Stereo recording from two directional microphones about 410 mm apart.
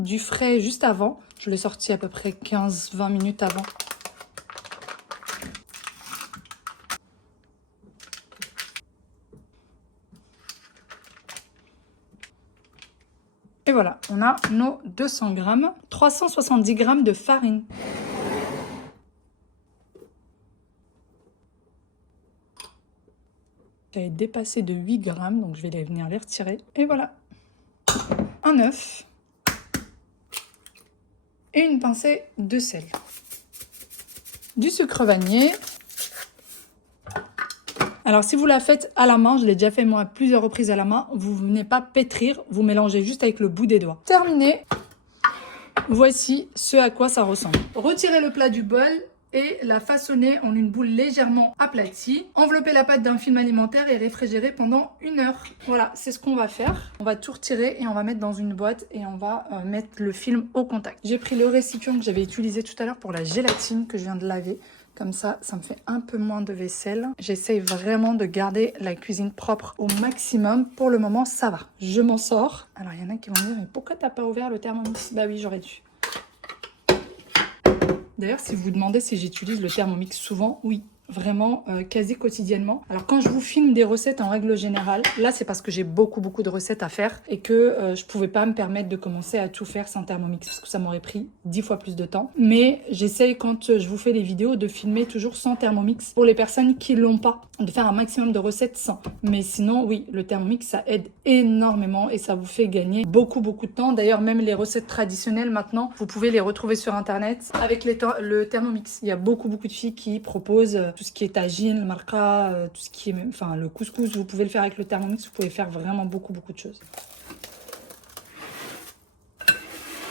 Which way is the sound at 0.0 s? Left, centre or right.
Centre.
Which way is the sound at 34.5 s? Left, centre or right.
Centre.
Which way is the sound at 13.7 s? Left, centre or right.
Centre.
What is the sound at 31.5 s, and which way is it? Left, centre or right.
Speech, centre.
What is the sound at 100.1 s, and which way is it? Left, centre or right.
Speech, centre.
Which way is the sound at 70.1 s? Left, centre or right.
Centre.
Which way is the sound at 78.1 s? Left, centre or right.
Right.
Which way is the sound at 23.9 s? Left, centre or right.
Centre.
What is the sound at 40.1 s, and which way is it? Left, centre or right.
A woman's voice, centre.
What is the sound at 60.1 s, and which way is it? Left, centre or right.
Speech, centre.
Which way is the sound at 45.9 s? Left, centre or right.
Centre.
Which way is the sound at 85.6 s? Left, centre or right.
Centre.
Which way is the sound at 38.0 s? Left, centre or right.
Centre.